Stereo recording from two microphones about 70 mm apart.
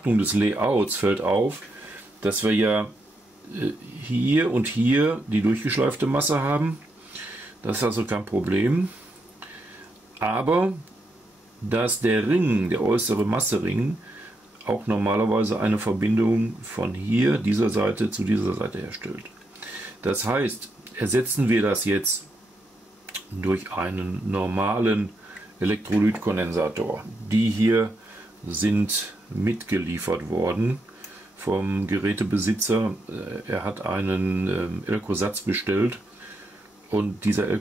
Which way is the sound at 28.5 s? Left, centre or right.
Right.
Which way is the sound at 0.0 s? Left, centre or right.
Right.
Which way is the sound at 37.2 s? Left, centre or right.
Right.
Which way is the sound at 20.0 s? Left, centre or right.
Right.